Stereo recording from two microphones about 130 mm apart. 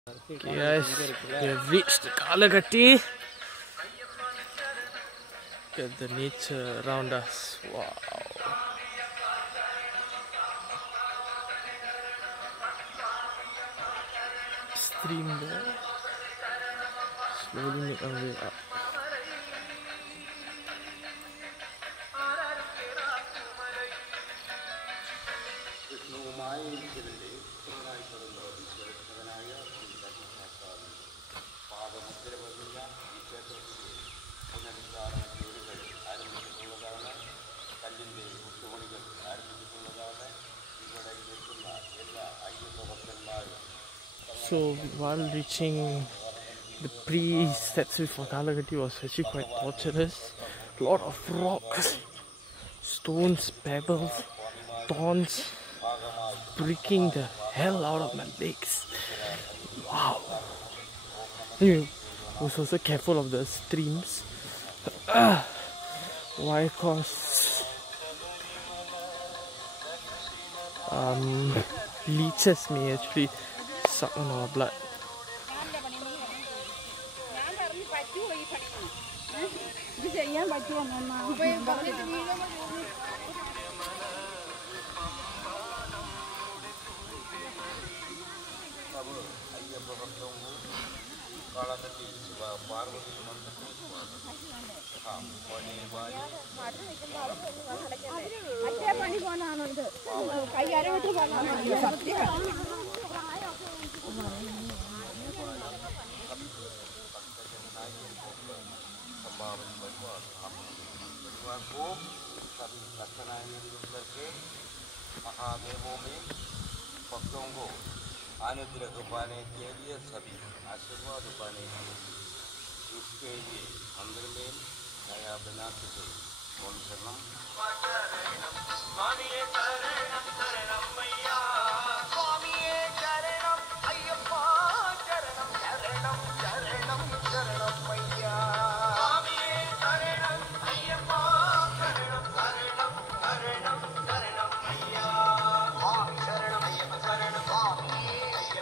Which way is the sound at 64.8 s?
15° left (ahead or behind).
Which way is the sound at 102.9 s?
20° right (ahead or behind).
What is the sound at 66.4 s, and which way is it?
Speech, 20° left (ahead or behind).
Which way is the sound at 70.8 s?
30° left (ahead or behind).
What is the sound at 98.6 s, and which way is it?
Speech, 15° right (ahead or behind).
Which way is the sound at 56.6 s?
10° left (ahead or behind).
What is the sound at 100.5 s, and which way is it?
Speech, 70° right (ahead or behind).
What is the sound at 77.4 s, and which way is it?
Hiss, 75° left (ahead or behind).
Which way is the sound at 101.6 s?
45° right (ahead or behind).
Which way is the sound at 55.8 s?
55° left (ahead or behind).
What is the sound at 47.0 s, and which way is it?
Speech, 20° left (ahead or behind).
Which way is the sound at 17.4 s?
35° left (ahead or behind).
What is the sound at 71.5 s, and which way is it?
Speech, 15° left (ahead or behind).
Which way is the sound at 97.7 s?
5° left (ahead or behind).